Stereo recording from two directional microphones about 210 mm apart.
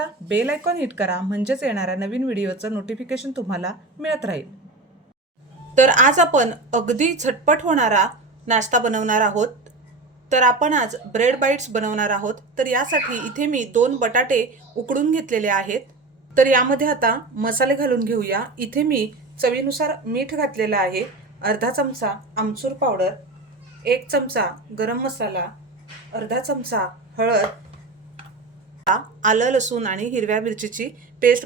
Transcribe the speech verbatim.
Bell icon hit करा म्हणजेच येणाऱ्या नवीन व्हिडिओचं नोटिफिकेशन तुम्हाला मिळत राहील। तर आज आपण अगदी झटपट होणारा नाश्ता बनवणार आहोत। तर आपण आज ब्रेड बाइट्स बनवणार आहोत। तर यासाठी इथे मी दोन बटाटे उकडून घेतलेले आहेत। तर यामध्ये आता मसाले घालून घेऊया। इथे मी चवीनुसार मीठ घातलेलं आहे, अर्धा चमचा आमचूर पावडर, एक चमचा गरम मसाला, अर्धा चमचा हळद, आलं लसूण आणि हिरव्या मिरचीची पेस्ट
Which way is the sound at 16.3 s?
40° right (ahead or behind).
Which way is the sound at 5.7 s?
35° right (ahead or behind).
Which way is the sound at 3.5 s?
Centre (ahead or behind).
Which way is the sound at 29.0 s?
35° right (ahead or behind).